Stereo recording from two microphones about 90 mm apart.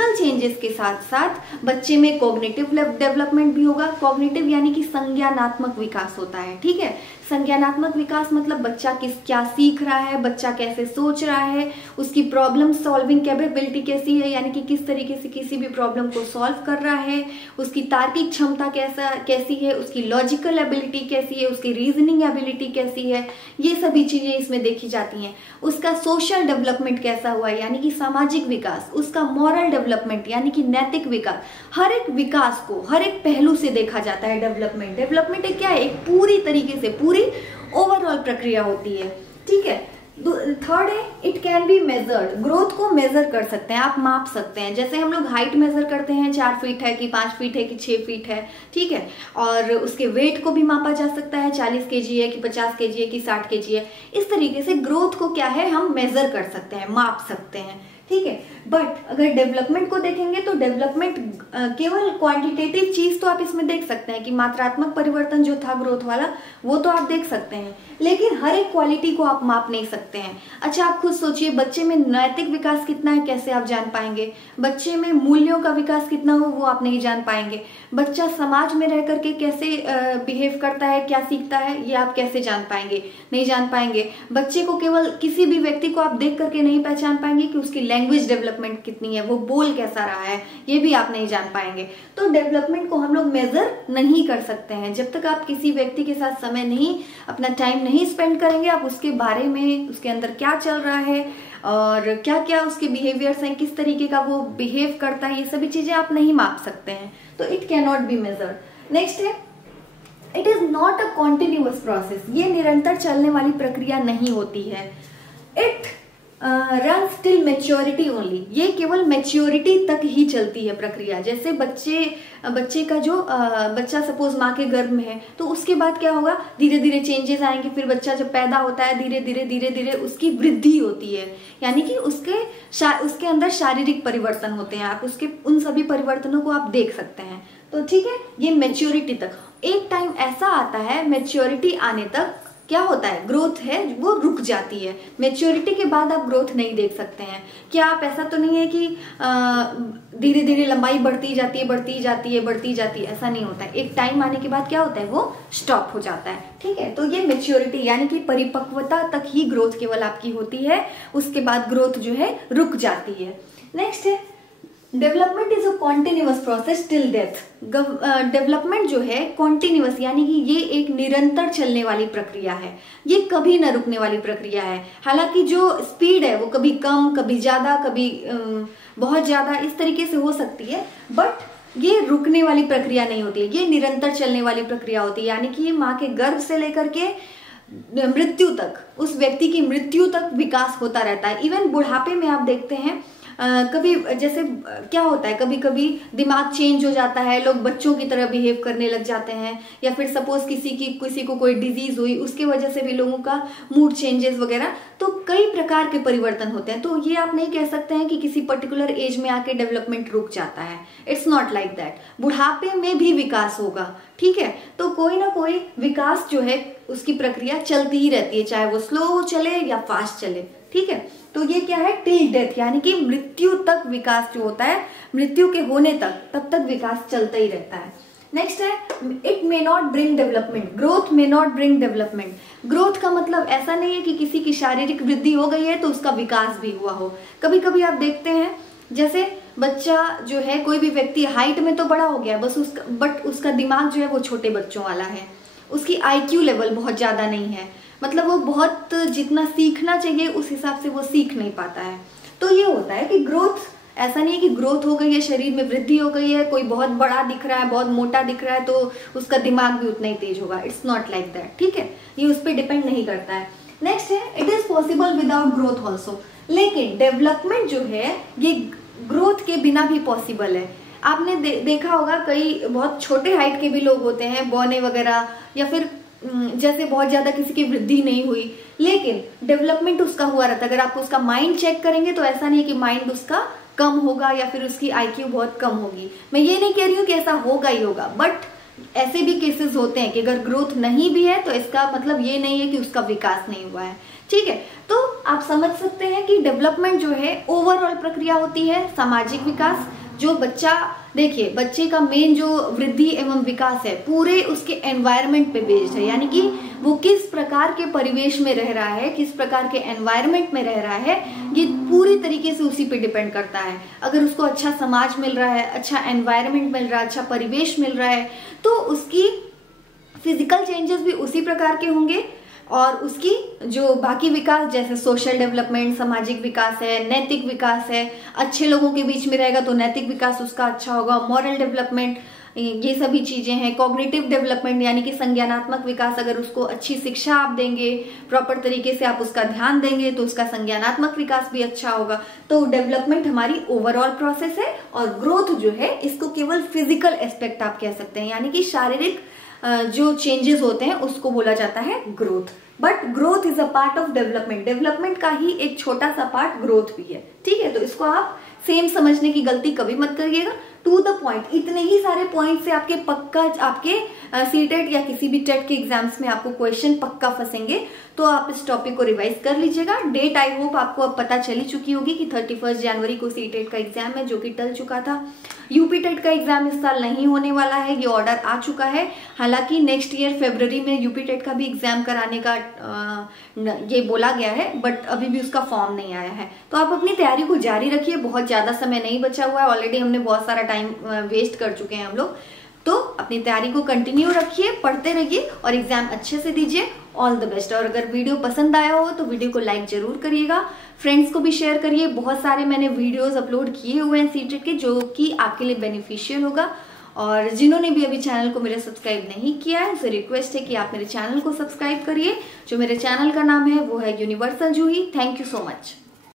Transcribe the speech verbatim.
Changes के साथ साथ बच्चे में कॉग्निटिव डेवलपमेंट भी होगा। कॉग्निटिव यानी कि संज्ञानात्मक विकास होता है, ठीक है। संज्ञानात्मक विकास मतलब बच्चा किस क्या सीख रहा है, बच्चा कैसे सोच रहा है, उसकी प्रॉब्लम सॉल्विंग कैपेबिलिटी कैसी है, यानी कि किस तरीके से किसी भी प्रॉब्लम को सॉल्व कर रहा है, उसकी तार्किक क्षमता कैसा कैसी है, उसकी लॉजिकल एबिलिटी कैसी है, उसकी रीजनिंग एबिलिटी कैसी है, ये सभी चीजें इसमें देखी जाती हैं। उसका सोशल डेवलपमेंट कैसा हुआ है, यानी कि सामाजिक विकास, उसका मॉरल डेवलपमेंट यानी कि नैतिक विकास, हर एक विकास को हर एक पहलू से देखा जाता है। डेवलपमेंट डेवलपमेंट एक क्या है, एक पूरी तरीके से पूरी ओवरऑल प्रक्रिया होती है, ठीक है। थर्ड है it can be measured, growth को मेजर कर सकते हैं, आप माप सकते हैं। जैसे हम लोग हाइट मेजर करते हैं, चार फीट है कि पांच फीट है कि छह फीट है, ठीक है। और उसके वेट को भी मापा जा सकता है, चालीस केजी है कि पचास केजी है कि साठ केजी है। इस तरीके से ग्रोथ को क्या है, हम मेजर कर सकते हैं, माप सकते हैं, ठीक है। बट अगर डेवलपमेंट को देखेंगे तो डेवलपमेंट केवल क्वांटिटेटिव चीज तो आप इसमें देख सकते हैं कि मात्रात्मक परिवर्तन जो था ग्रोथ वाला वो तो आप देख सकते हैं, लेकिन हर एक क्वालिटी को आप माप नहीं सकते हैं। अच्छा, आप खुद सोचिए बच्चे में नैतिक विकास कितना है, कैसे आप जान पाएंगे? बच्चे में मूल्यों का विकास कितना हो वो आप नहीं जान पाएंगे। बच्चा समाज में रह करके कैसे बिहेव करता है, क्या सीखता है, ये आप कैसे जान पाएंगे? नहीं जान पाएंगे। बच्चे को केवल किसी भी व्यक्ति को आप देख करके नहीं पहचान पाएंगे कि उसकी लैंग्वेज डेवलपमेंट कितनी है, वो बोल कैसा रहा है, ये भी आप नहीं जान पाएंगे। तो डेवलपमेंट को हम लोग मेजर नहीं कर सकते हैं। जब तक आप किसी व्यक्ति के साथ समय नहीं, अपना टाइम नहीं स्पेंड करेंगे, आप उसके बारे में, उसके अंदर क्या चल रहा है और क्या क्या उसके बिहेवियर्स हैं, किस तरीके का वो बिहेव करता है, ये सभी चीजें आप नहीं माप सकते हैं। तो it can not be measured. Next है it is not a continuous process, ये निरंतर चलने वाली प्रक्रिया नहीं होती है। It runs till maturity only, ये केवल मैच्योरिटी तक ही चलती है प्रक्रिया। जैसे बच्चे बच्चे का जो uh, बच्चा सपोज माँ के गर्भ में है तो उसके बाद क्या होगा, धीरे धीरे चेंजेस आएंगे। फिर बच्चा जब पैदा होता है धीरे धीरे धीरे धीरे उसकी वृद्धि होती है, यानी कि उसके उसके अंदर शारीरिक परिवर्तन होते हैं। आप उसके उन सभी परिवर्तनों को आप देख सकते हैं। तो ठीक है, ये मैच्योरिटी तक। एक टाइम ऐसा आता है मैच्योरिटी आने तक क्या होता है, ग्रोथ है वो रुक जाती है। मैच्योरिटी के बाद आप ग्रोथ नहीं देख सकते हैं। क्या आप ऐसा तो नहीं है कि धीरे धीरे लंबाई बढ़ती जाती है बढ़ती जाती है बढ़ती जाती है, ऐसा नहीं होता है। एक टाइम आने के बाद क्या होता है, वो स्टॉप हो जाता है, ठीक है। तो ये मैच्योरिटी यानी कि परिपक्वता तक ही ग्रोथ केवल आपकी होती है, उसके बाद ग्रोथ जो है रुक जाती है। नेक्स्ट है development is a continuous process till death. Development जो है कॉन्टिन्यूअस यानी कि ये एक निरंतर चलने वाली प्रक्रिया है, ये कभी न रुकने वाली प्रक्रिया है। हालांकि जो स्पीड है वो कभी कम, कभी ज्यादा, कभी बहुत ज्यादा, इस तरीके से हो सकती है, बट ये रुकने वाली प्रक्रिया नहीं होती है, ये निरंतर चलने वाली प्रक्रिया होती है। यानी कि माँ के गर्भ से लेकर के मृत्यु तक, उस व्यक्ति की मृत्यु तक विकास होता रहता है। इवन बुढ़ापे में आप देखते हैं Uh, कभी जैसे क्या होता है, कभी कभी दिमाग चेंज हो जाता है, लोग बच्चों की तरह बिहेव करने लग जाते हैं, या फिर सपोज किसी की किसी को कोई डिजीज हुई उसके वजह से भी लोगों का मूड चेंजेस वगैरह, तो कई प्रकार के परिवर्तन होते हैं। तो ये आप नहीं कह सकते हैं कि किसी पर्टिकुलर एज में आके डेवलपमेंट रुक जाता है, इट्स नॉट लाइक दैट। बुढ़ापे में भी विकास होगा, ठीक है। तो कोई ना कोई विकास जो है उसकी प्रक्रिया चलती ही रहती है, चाहे वो स्लो चले या फास्ट चले, ठीक है। तो ये क्या है, टिल डेथ यानी कि मृत्यु तक विकास जो होता है, मृत्यु के होने तक, तब तक विकास चलता ही रहता है। नेक्स्ट है it may not bring development, growth may not bring development. Growth का मतलब ऐसा नहीं है कि किसी की शारीरिक वृद्धि हो गई है तो उसका विकास भी हुआ हो। कभी कभी आप देखते हैं जैसे बच्चा जो है, कोई भी व्यक्ति हाइट में तो बड़ा हो गया बस उसका, बट उसका दिमाग जो है वो छोटे बच्चों वाला है, उसकी आईक्यू लेवल बहुत ज्यादा नहीं है, मतलब वो बहुत जितना सीखना चाहिए उस हिसाब से वो सीख नहीं पाता है। तो ये होता है कि ग्रोथ ऐसा नहीं है कि ग्रोथ हो गई है, शरीर में वृद्धि हो गई है, कोई बहुत बड़ा दिख रहा है, बहुत मोटा दिख रहा है तो उसका दिमाग भी उतना ही तेज होगा। इट्स नॉट लाइक दैट, ठीक है, ये उस पर डिपेंड नहीं करता है। नेक्स्ट है it is possible without growth also, लेकिन डेवलपमेंट जो है ये ग्रोथ के बिना भी पॉसिबल है। आपने दे, देखा होगा कई बहुत छोटे हाइट के भी लोग होते हैं, बौने वगैरह, या फिर जैसे बहुत ज्यादा किसी की वृद्धि नहीं हुई लेकिन डेवलपमेंट उसका हुआ रहता है। अगर आप उसका माइंड चेक करेंगे तो ऐसा नहीं है कि माइंड उसका कम होगा या फिर उसकी आईक्यू बहुत कम होगी। मैं ये नहीं कह रही हूँ कि ऐसा होगा ही होगा, बट ऐसे भी केसेस होते हैं कि अगर ग्रोथ नहीं भी है तो इसका मतलब ये नहीं है कि उसका विकास नहीं हुआ है, ठीक है। तो आप समझ सकते हैं कि डेवलपमेंट जो है ओवरऑल प्रक्रिया होती है, सामाजिक विकास। जो बच्चा, देखिए बच्चे का मेन जो वृद्धि एवं विकास है पूरे उसके एनवायरनमेंट पे बेस्ड है, यानी कि वो किस प्रकार के परिवेश में रह रहा है, किस प्रकार के एनवायरनमेंट में रह रहा है, ये पूरी तरीके से उसी पे डिपेंड करता है। अगर उसको अच्छा समाज मिल रहा है, अच्छा एनवायरनमेंट मिल रहा है, अच्छा परिवेश मिल रहा है तो उसकी फिजिकल चेंजेस भी उसी प्रकार के होंगे और उसकी जो बाकी विकास जैसे सोशल डेवलपमेंट, सामाजिक विकास है, नैतिक विकास है, अच्छे लोगों के बीच में रहेगा तो नैतिक विकास उसका अच्छा होगा, मॉरल डेवलपमेंट, ये सभी चीजें हैं। कॉग्निटिव डेवलपमेंट यानी कि संज्ञानात्मक विकास, अगर उसको अच्छी शिक्षा आप देंगे, प्रॉपर तरीके से आप उसका ध्यान देंगे तो उसका संज्ञानात्मक विकास भी अच्छा होगा। तो डेवलपमेंट हमारी ओवरऑल प्रोसेस है और ग्रोथ जो है इसको केवल फिजिकल एस्पेक्ट आप कह सकते हैं, यानी कि शारीरिक जो चेंजेस होते हैं उसको बोला जाता है growth. But growth is a part of development, development का ही एक छोटा सा पार्ट ग्रोथ भी है, ठीक है। तो इसको आप सेम समझने की गलती कभी मत करिएगा। टू द पॉइंट, इतने ही सारे पॉइंट से आपके पक्का आपके सीटेट या किसी भी टेट के एग्जाम्स में आपको क्वेश्चन पक्का फंसेंगे, तो आप इस टॉपिक को रिवाइज कर लीजिएगा। डेट आई होप आपको अब पता चली चुकी होगी कि थर्टी फर्स्ट जनवरी को सीटेट का एग्जाम है जो कि टल चुका था। यूपी टेट का एग्जाम इस साल नहीं होने वाला है, ये ऑर्डर आ चुका है। हालांकि नेक्स्ट ईयर फरवरी में यूपी टेट का भी एग्जाम कराने का आ, ये बोला गया है, बट अभी भी उसका फॉर्म नहीं आया है। तो आप अपनी तैयारी को जारी रखिए, बहुत ज्यादा समय नहीं बचा हुआ है, ऑलरेडी हमने बहुत सारा टाइम वेस्ट कर चुके हैं हम लोग। तो अपनी तैयारी को कंटिन्यू रखिए, पढ़ते रहिए और एग्जाम अच्छे से दीजिए। All the best. और अगर वीडियो पसंद आया हो तो वीडियो को लाइक जरूर करिएगा, फ्रेंड्स को भी शेयर करिए। बहुत सारे मैंने वीडियोस अपलोड किए हुए हैं सीटेट के जो कि आपके लिए बेनिफिशियल होगा। और जिन्होंने भी अभी चैनल को मेरे सब्सक्राइब नहीं किया है उसे रिक्वेस्ट है कि आप मेरे चैनल को सब्सक्राइब करिए। जो मेरे चैनल का नाम है वो है universal Juhi. Thank you so much.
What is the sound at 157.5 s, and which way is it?
A woman's voice, 20° left (ahead or behind).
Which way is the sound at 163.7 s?
10° left (ahead or behind).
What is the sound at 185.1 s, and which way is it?
A woman's voice, 15° left (ahead or behind).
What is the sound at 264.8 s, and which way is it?
A woman's voice, centre (ahead or behind).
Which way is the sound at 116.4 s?
20° left (ahead or behind).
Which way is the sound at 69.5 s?
10° left (ahead or behind).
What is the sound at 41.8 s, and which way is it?
A woman's voice, 20° left (ahead or behind).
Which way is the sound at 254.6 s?
10° left (ahead or behind).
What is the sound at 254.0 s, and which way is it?
A woman's voice, 15° left (ahead or behind).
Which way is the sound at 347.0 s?
15° left (ahead or behind).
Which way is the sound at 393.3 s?
10° left (ahead or behind).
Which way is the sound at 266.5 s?
10° left (ahead or behind).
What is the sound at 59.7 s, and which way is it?
A woman's voice, 15° left (ahead or behind).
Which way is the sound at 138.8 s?
10° left (ahead or behind).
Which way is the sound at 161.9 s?
20° left (ahead or behind).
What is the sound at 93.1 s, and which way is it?
A woman's voice, 10° left (ahead or behind).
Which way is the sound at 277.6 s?
15° left (ahead or behind).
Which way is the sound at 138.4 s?
10° left (ahead or behind).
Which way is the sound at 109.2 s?
15° left (ahead or behind).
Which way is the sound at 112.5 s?
25° left (ahead or behind).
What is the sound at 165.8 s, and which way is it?
A woman's voice, centre (ahead or behind).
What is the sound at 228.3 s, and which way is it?
A woman's voice, 25° left (ahead or behind).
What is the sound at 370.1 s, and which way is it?
A woman's voice, 15° left (ahead or behind).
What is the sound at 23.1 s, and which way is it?
A woman's voice, 10° left (ahead or behind).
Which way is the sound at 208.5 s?
10° left (ahead or behind).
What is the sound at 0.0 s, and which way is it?
A woman's voice, 10° left (ahead or behind).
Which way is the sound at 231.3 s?
20° left (ahead or behind).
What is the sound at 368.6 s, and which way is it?
A woman's voice, 10° left (ahead or behind).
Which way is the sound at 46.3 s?
10° left (ahead or behind).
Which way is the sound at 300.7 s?
15° left (ahead or behind).